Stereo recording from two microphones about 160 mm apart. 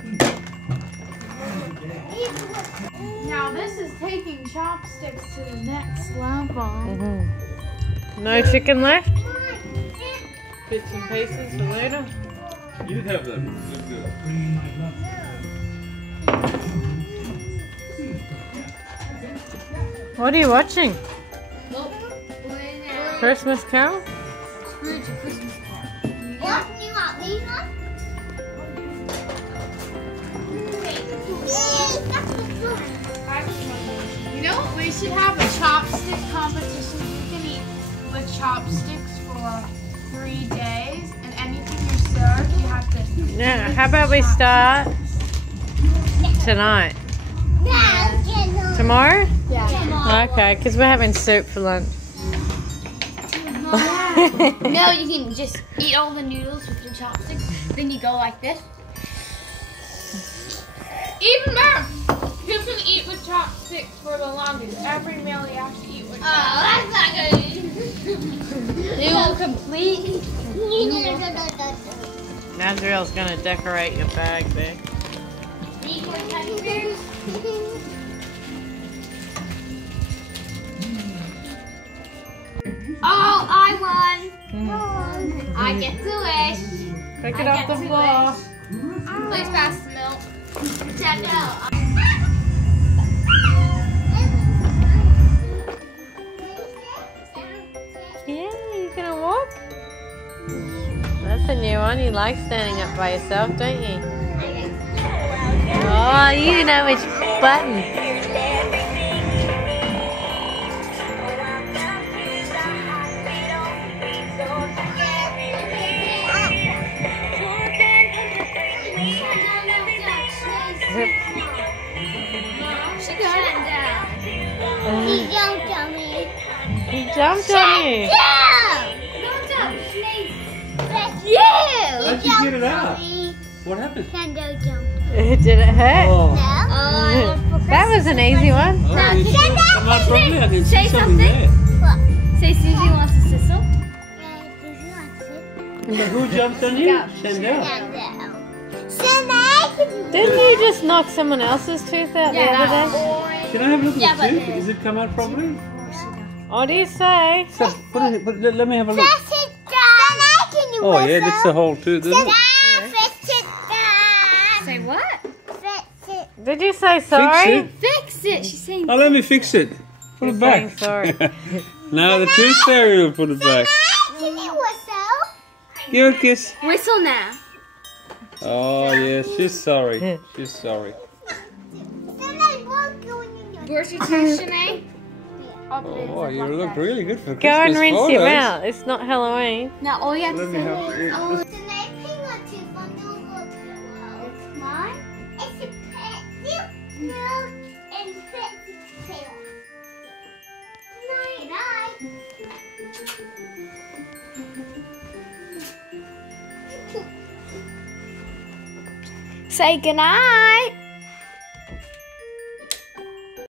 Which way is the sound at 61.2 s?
45° left (ahead or behind).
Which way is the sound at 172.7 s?
40° left (ahead or behind).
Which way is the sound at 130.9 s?
10° right (ahead or behind).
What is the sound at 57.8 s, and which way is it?
Speech, 80° left.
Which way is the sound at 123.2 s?
90° right.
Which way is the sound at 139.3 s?
5° left (ahead or behind).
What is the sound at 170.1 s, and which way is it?
Speech, 40° left (ahead or behind).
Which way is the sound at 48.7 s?
15° left (ahead or behind).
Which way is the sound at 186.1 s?
35° left (ahead or behind).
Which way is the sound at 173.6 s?
Centre (ahead or behind).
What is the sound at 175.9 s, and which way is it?
Speech, 40° left (ahead or behind).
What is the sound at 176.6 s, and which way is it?
Speech, 90° right.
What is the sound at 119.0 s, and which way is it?
Music, 50° left (ahead or behind).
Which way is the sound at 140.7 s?
60° right (ahead or behind).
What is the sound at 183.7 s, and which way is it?
A child's voice, 65° left (ahead or behind).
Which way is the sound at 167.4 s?
Centre (ahead or behind).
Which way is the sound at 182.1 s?
15° right (ahead or behind).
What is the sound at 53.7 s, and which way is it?
A child's voice, 25° left (ahead or behind).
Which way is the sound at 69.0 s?
40° left (ahead or behind).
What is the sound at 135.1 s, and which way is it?
A child's voice, 5° right (ahead or behind).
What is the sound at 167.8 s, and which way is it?
A woman's voice, 65° right (ahead or behind).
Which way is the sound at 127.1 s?
Centre (ahead or behind).